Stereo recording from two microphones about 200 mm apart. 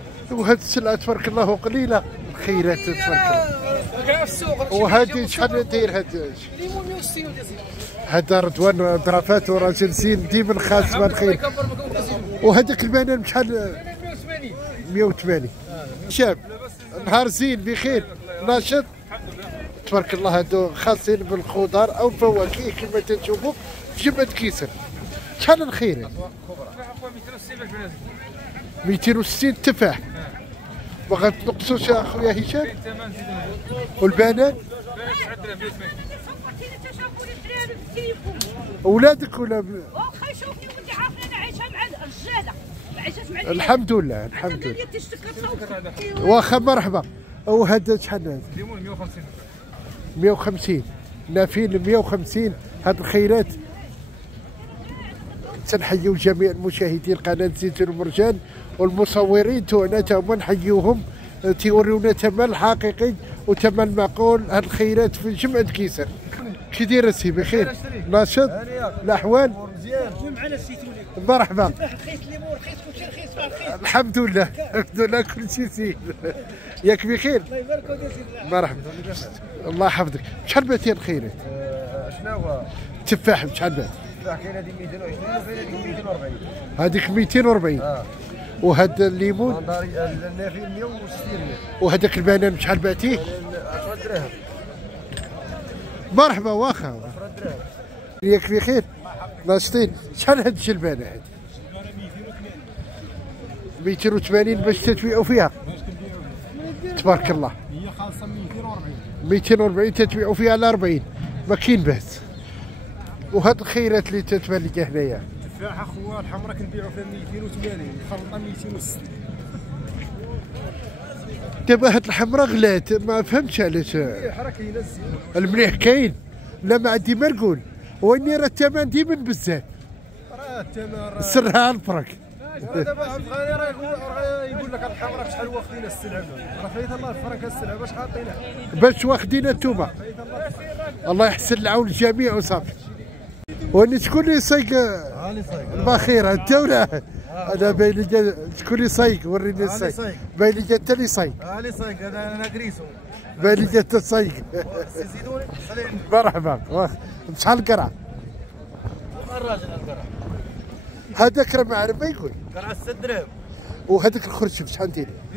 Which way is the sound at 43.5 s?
5° right (ahead or behind).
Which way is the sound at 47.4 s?
10° right (ahead or behind).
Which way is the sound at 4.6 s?
10° right (ahead or behind).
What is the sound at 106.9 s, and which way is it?
Speech, 10° right (ahead or behind).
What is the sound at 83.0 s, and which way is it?
A man's voice, 5° right (ahead or behind).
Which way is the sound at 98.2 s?
15° right (ahead or behind).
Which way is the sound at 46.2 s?
Centre (ahead or behind).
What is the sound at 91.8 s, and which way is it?
A man's voice, 5° right (ahead or behind).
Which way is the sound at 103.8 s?
5° right (ahead or behind).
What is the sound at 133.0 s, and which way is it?
Speech, centre (ahead or behind).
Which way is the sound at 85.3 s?
55° left (ahead or behind).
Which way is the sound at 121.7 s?
5° right (ahead or behind).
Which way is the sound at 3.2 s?
50° right (ahead or behind).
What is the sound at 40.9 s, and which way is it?
Vehicle, 35° right (ahead or behind).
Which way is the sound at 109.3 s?
5° right (ahead or behind).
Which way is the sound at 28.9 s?
5° right (ahead or behind).